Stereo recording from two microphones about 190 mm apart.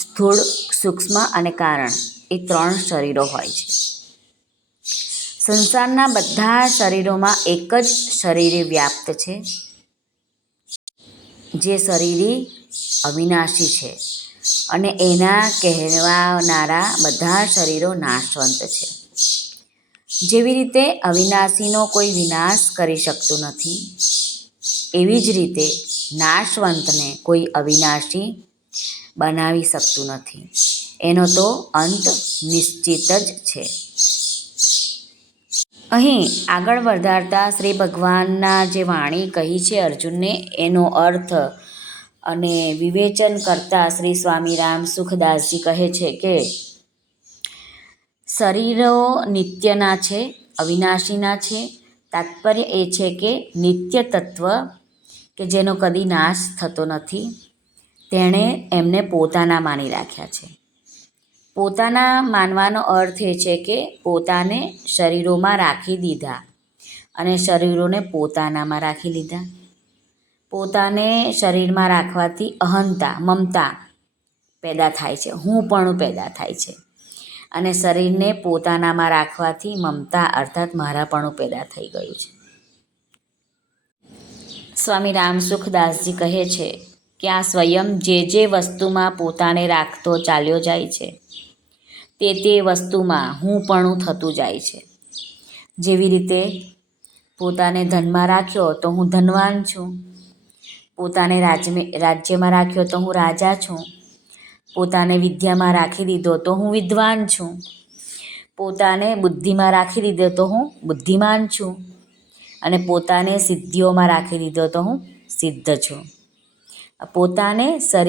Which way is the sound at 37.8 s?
10° left (ahead or behind).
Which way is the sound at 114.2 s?
15° right (ahead or behind).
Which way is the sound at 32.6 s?
Centre (ahead or behind).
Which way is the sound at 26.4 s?
15° left (ahead or behind).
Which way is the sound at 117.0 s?
10° right (ahead or behind).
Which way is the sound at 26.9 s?
Centre (ahead or behind).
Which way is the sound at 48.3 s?
10° right (ahead or behind).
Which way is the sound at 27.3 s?
15° left (ahead or behind).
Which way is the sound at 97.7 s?
20° right (ahead or behind).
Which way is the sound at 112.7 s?
10° right (ahead or behind).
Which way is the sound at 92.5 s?
5° right (ahead or behind).